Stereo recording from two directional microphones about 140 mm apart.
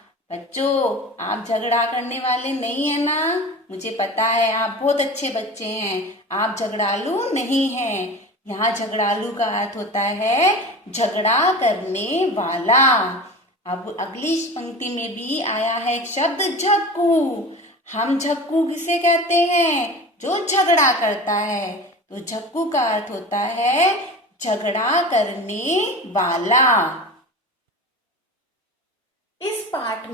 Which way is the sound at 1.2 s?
60° left (ahead or behind).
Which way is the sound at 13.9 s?
50° left (ahead or behind).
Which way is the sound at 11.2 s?
50° left (ahead or behind).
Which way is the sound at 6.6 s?
55° left (ahead or behind).